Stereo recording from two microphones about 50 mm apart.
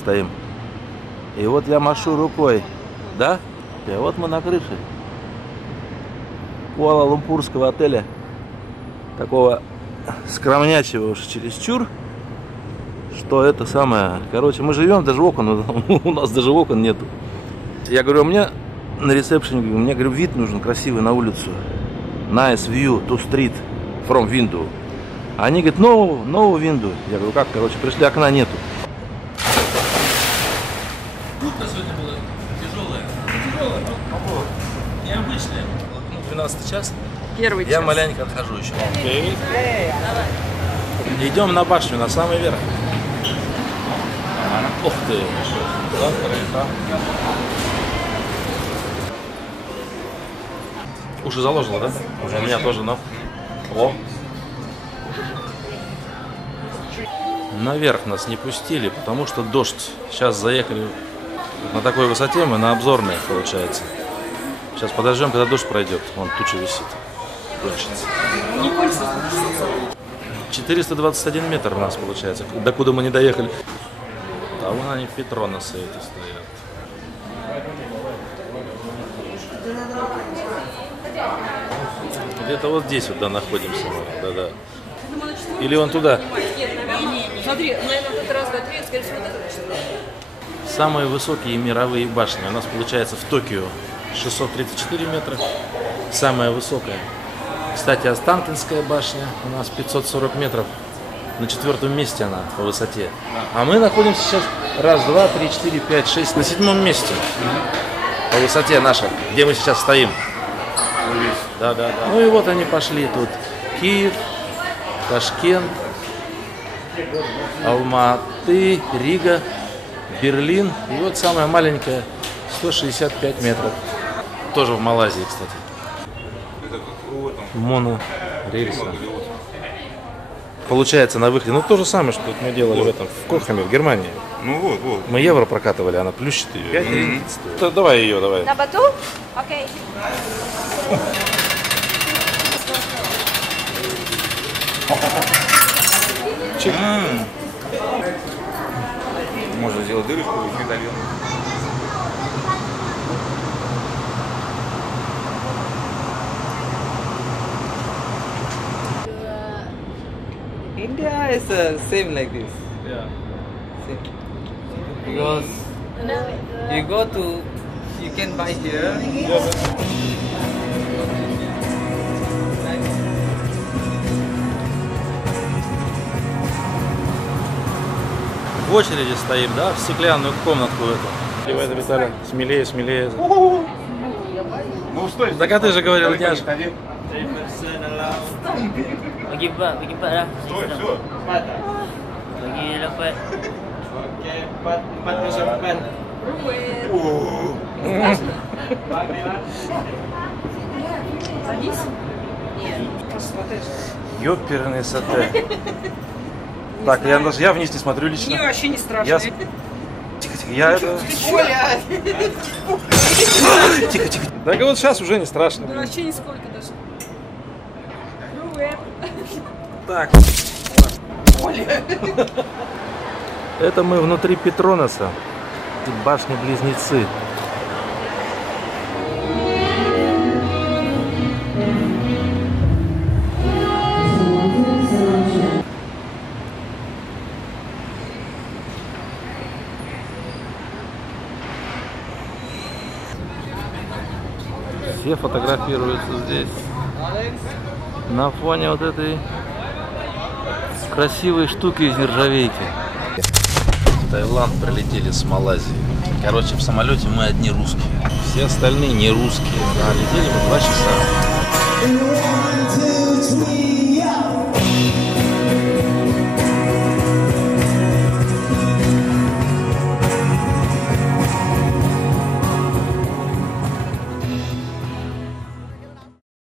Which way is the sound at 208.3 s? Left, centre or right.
Left.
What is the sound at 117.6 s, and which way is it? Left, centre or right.
Speech, centre.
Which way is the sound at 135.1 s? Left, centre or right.
Centre.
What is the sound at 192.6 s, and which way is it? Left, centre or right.
Speech, left.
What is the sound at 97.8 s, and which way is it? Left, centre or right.
Speech, centre.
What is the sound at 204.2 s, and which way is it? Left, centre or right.
Speech, centre.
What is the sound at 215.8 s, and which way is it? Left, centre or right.
Speech, centre.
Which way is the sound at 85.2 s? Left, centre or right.
Centre.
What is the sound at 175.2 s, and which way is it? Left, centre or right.
Music, centre.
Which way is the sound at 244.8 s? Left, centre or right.
Right.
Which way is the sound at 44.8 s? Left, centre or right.
Centre.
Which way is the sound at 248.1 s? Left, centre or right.
Right.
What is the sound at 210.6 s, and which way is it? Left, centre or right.
Speech, centre.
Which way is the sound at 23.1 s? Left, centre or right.
Right.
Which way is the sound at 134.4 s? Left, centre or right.
Centre.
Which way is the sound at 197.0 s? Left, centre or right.
Centre.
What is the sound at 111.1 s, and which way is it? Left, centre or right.
Speech, centre.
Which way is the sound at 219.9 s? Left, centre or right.
Centre.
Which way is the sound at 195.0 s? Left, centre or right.
Centre.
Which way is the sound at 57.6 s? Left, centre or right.
Centre.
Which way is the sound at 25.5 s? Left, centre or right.
Right.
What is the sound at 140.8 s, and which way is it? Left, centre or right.
Jackhammer, centre.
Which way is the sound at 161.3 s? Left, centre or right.
Left.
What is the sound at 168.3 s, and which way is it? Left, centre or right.
Speech, centre.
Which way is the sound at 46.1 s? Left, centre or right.
Centre.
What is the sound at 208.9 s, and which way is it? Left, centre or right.
A man's voice, centre.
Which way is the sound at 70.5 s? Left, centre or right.
Centre.